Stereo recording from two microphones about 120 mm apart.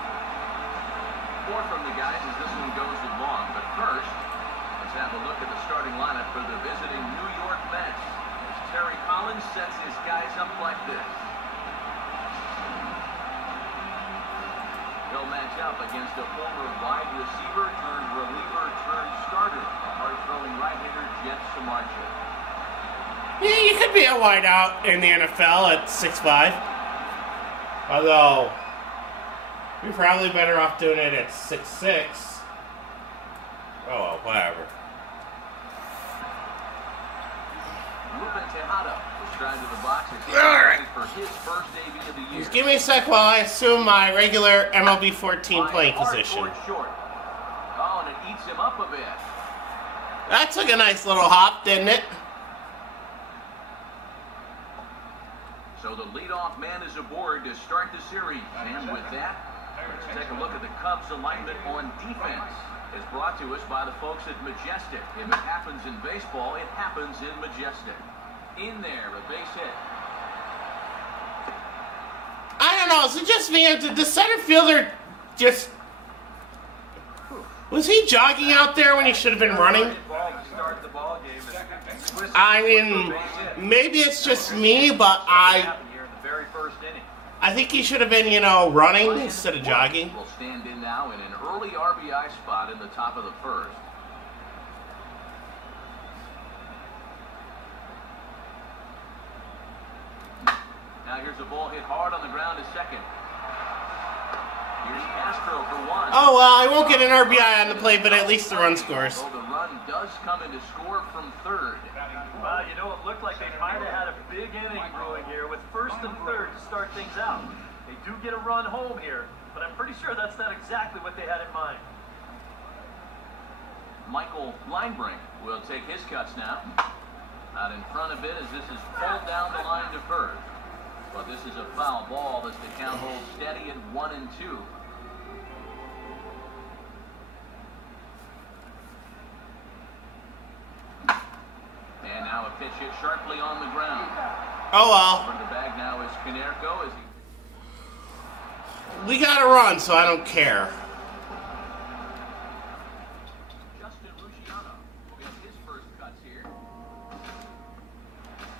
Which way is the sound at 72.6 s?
30° left (ahead or behind).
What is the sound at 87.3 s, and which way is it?
Speech, 35° left (ahead or behind).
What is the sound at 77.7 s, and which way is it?
A man's voice, 35° left (ahead or behind).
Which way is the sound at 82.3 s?
20° left (ahead or behind).